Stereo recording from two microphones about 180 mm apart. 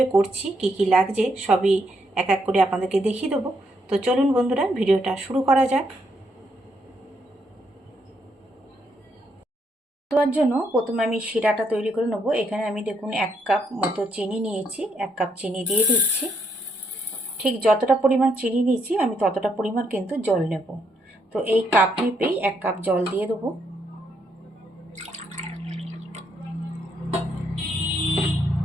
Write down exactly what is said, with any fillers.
করছি, কি কি লাগছে সবই এক এক করে আপনাদেরকে দেখিয়ে দেবো। তো চলুন বন্ধুরা ভিডিওটা শুরু করা যাক। দেওয়ার জন্য প্রথমে আমি শিরাটা তৈরি করে নেব। এখানে আমি দেখুন এক কাপ মতো চিনি নিয়েছি, এক কাপ চিনি দিয়ে দিচ্ছি। ঠিক যতটা পরিমাণ চিনি নিয়েছি আমি ততটা পরিমাণ কিন্তু জল নেব। তো এই কাপ মেপেই এক কাপ জল দিয়ে দেবো।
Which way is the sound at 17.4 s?
5° right (ahead or behind).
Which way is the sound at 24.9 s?
40° right (ahead or behind).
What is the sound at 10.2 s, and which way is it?
A woman's voice, 10° right (ahead or behind).